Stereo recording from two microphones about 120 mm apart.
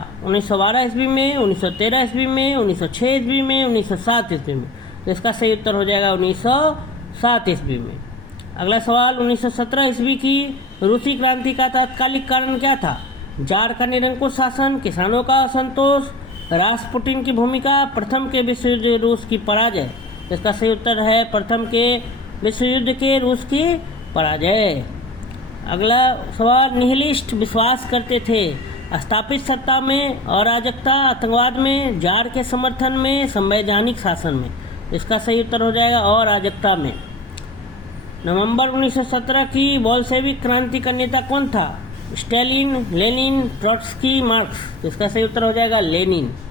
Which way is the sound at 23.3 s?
45° left (ahead or behind).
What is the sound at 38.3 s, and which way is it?
A woman's voice, 45° left (ahead or behind).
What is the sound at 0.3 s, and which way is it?
A man's voice, 40° left (ahead or behind).